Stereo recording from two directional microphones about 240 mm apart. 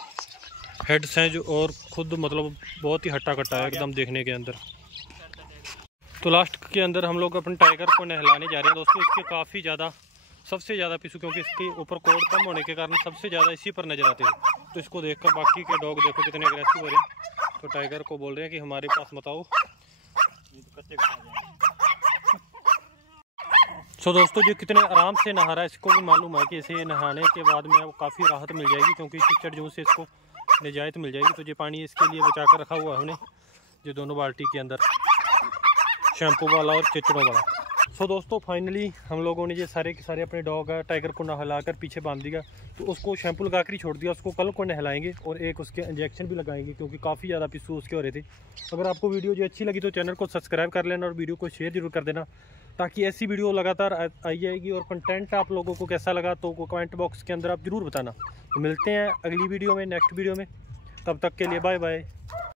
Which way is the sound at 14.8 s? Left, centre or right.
Centre.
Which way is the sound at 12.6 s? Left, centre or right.
Centre.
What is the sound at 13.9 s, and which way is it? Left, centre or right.
Speech, right.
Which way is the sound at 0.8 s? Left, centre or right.
Centre.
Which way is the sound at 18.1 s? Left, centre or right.
Centre.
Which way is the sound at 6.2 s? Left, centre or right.
Centre.